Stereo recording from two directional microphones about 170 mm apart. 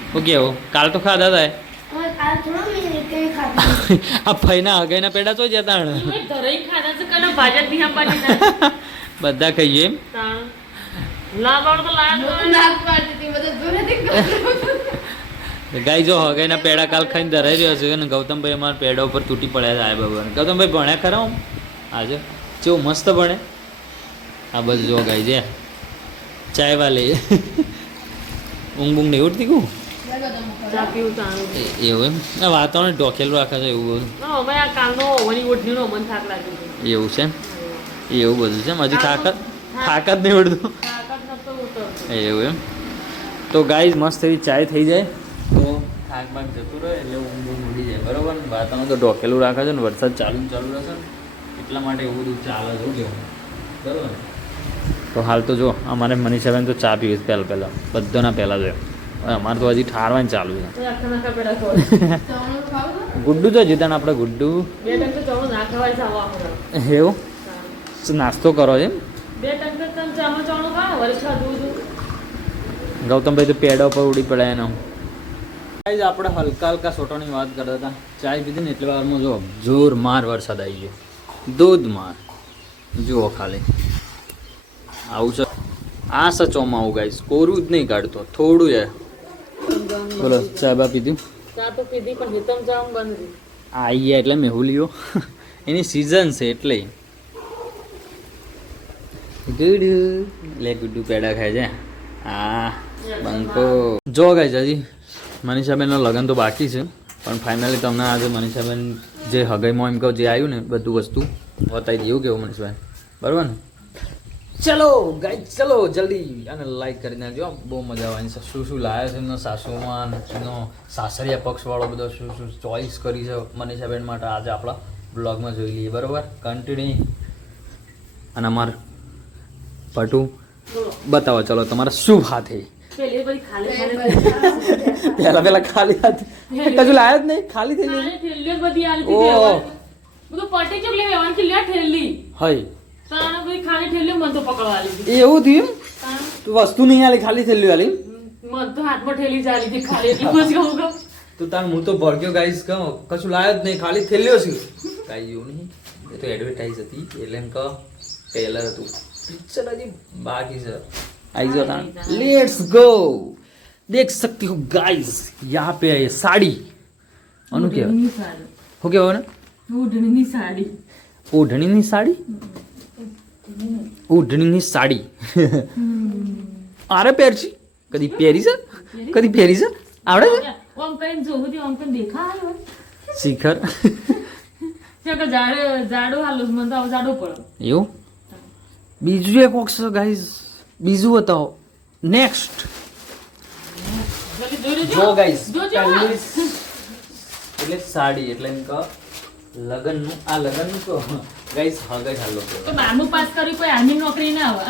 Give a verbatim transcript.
શું કેવું કાલ તો ખાધા હતા આ ફઈના હગાઈના પેડા તો જતા બધા ખાઈએ એમ ગાઈ જો હગાઈના પેડા કાલ ખાઈને ધરાઈ રહ્યો છે અને ગૌતમભાઈ અમારા પેડા ઉપર તૂટી પડ્યા છે બાબા ગૌતમભાઈ ભણ્યા ખરા હું આજે કેવું મસ્ત ભણે આ બધું જો ગાઈ છે ચાય વાલે ઊંઘ બૂંઘ નહીં ઉઠતી કહું એવું એમ વાતાવરણ ઢોકેલું રાખે છે એવું બધું એવું છે એવું બધું છે હજી થાક થાક જ નહીં ઉડતું એવું એમ તો ગાઈઝ મસ્ત એવી ચાય થઈ જાય તો થાક બાક જતું રહે એટલે ઊંઘ ઊંઘ ઉડી જાય બરાબર ને વાતાવરણ તો ઢોકેલું રાખે છે ને વરસાદ ચાલુ ચાલુ રહેશે ને એટલા માટે એવું બધું ચાલે છે કેવું બરાબર તો હાલ તો જો અમારે મનીષાબેન તો ચા પીવી પહેલાં પહેલાં બધાના પહેલાં જોઈએ અમારે તો હજી ઠારવાનું ચાલુ છે ગુડ્ડુ તો જીતાને આપણે ગુડ્ડુ એવું નાસ્તો કરો છે ગૌતમભાઈ તો પેડા ઉપર ઉડી પડ્યા એનો આપણે હલકા હલકા સોટાની વાત કરતા હતા ચાય પીધી ને એટલે વારમાં જો જોરમાર વરસાદ આવી ગયો ધોધમાર જુઓ ખાલી આવું છે આ સચોમાં આવું ગાઈસ કોરું જ નહીં કાઢતો થોડું છે બોલો ચા બા પીધી ચા તો પીધી પણ હિતમ ચા બંધ આવી ગયા એટલે મેહુલીઓ એની સિઝન છે એટલે ગુડુ લે ગુડ્ડુ પેડા ખાય છે હા બંકો જો ગાઈસ હજી મનીષાબેનનો લગ્ન તો બાકી છે પણ ફાઇનલી તમને આજે મનીષાબેન જે હગાઈમાં એમ કહો જે આવ્યું ને બધું વસ્તુ બતાવી દઉં કેવું મનીષાબેન બરાબર ને ચલો ગાઈસ ચલો જલ્દી અને લાઈક કરી નાખજો બહુ મજા આવવાની છે શું શું લાવ્યો છે એમનો સાસુમાં એમનો સાસરિયા પક્ષવાળો બધો શું શું ચોઈસ કરી છે મનીષાબેન માટે આજે આપણા બ્લોગમાં જોઈ લઈએ બરાબર કન્ટિન્યુ અને અમારે પટુ બતાવો ચલો તમારા શુભ હાથે પહેલા પહેલા ખાલી હાથ કજુ લાવ્યો જ નહીં ખાલી થઈ એવું થયું તું વસ્તુ નહીં આલી ખાલી થયેલી વાલી તો તાર હું તો ભરગ્યો ગાઈસ કહો કશું લાવ્યો જ નહીં ખાલી થયેલ્યો છું કાંઈ એવું નહીં એ તો એડવર્ટાઈઝ હતી એટલે એમ કહો ટેલર હતું પિક્ચર હજી બાકી છે आई जाता लेट्स गो देख सकती हो गाइस यहाँ पे है साड़ी अनु क्या हो क्या हो ना ओढ़नी साड़ी ओढ़नी साड़ी ओढ़नी साड़ी आरे પહેર છે કદી પહેરી છે કદી પહેરી છે આવડે છે ઓમ કઈ જોવું દી ઓમ કઈ દેખા આવ્યો શિખર ચક જાડો જાડો હાલો મન તો જાડો પડો એવું બીજું એક બોક્સ ગાઈસ બીજું બતાવો નેક્સ્ટ જો ગાઈસ એટલે સાડી એટલે એમ કે લગનનું આ લગનનું તો ગાઈસ હગાઈ હાલો તો બારમું પાસ કરી કોઈ આર્મી નોકરી ના આવે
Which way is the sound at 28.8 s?
40° right (ahead or behind).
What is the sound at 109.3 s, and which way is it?
Speech, 10° right (ahead or behind).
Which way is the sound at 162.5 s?
5° right (ahead or behind).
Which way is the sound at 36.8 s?
10° right (ahead or behind).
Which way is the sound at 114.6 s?
5° right (ahead or behind).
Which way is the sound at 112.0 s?
20° right (ahead or behind).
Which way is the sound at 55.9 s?
10° left (ahead or behind).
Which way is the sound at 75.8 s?
Centre (ahead or behind).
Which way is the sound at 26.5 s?
45° right (ahead or behind).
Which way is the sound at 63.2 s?
10° right (ahead or behind).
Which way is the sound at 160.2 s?
Centre (ahead or behind).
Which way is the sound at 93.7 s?
30° right (ahead or behind).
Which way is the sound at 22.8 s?
25° right (ahead or behind).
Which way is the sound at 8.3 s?
5° right (ahead or behind).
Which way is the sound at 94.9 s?
Centre (ahead or behind).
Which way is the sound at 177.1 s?
5° right (ahead or behind).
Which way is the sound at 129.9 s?
15° right (ahead or behind).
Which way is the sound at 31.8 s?
25° right (ahead or behind).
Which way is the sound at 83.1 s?
15° left (ahead or behind).